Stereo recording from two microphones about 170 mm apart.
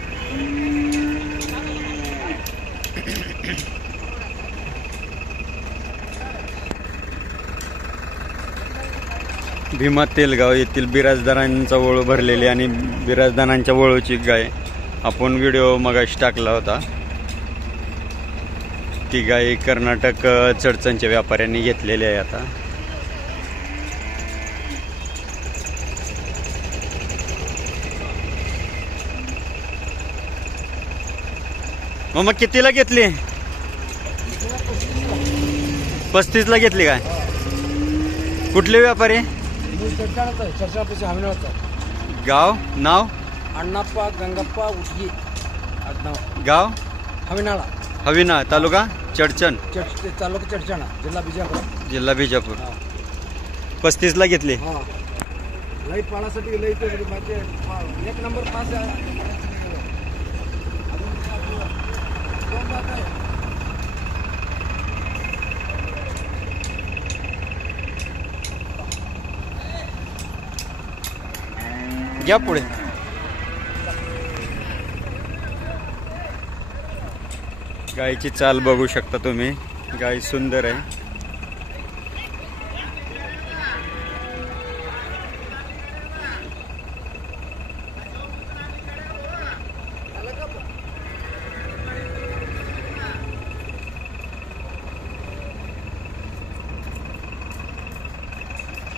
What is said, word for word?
भीमा तेलगाव येथील बिराजदारांचा वळू भरलेली आणि बिराजदारांच्या वळूची गाय आपण व्हिडिओ मगाशी टाकला होता। ती गाय कर्नाटक चडचणच्या व्यापाऱ्यांनी घेतलेली आहे। आता मग कितीला घेतली? पस्तीस ला घेतली काय? कुठले व्यापारी? गाव नाव? अण्णाप्पा गंगप्पा उटगी गाव हविनाळा हविना तालुका चडचण तालुका चडचण जिल्हा बिजापूर जिल्हा बिजापूर पस्तीस ला घेतली। लई पाळासाठी लई एक नंबर पास घ्या पुढे। गायची चाल बघू शकता तुम्ही, गाय सुंदर आहे।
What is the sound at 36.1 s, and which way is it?
Speech, 5° left (ahead or behind).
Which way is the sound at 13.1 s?
25° left (ahead or behind).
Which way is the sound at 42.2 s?
5° left (ahead or behind).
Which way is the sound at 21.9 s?
10° left (ahead or behind).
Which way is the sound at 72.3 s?
Centre (ahead or behind).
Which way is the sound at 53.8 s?
15° left (ahead or behind).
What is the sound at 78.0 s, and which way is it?
Speech, 5° left (ahead or behind).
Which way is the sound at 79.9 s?
10° left (ahead or behind).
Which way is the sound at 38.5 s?
5° left (ahead or behind).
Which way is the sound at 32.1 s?
Centre (ahead or behind).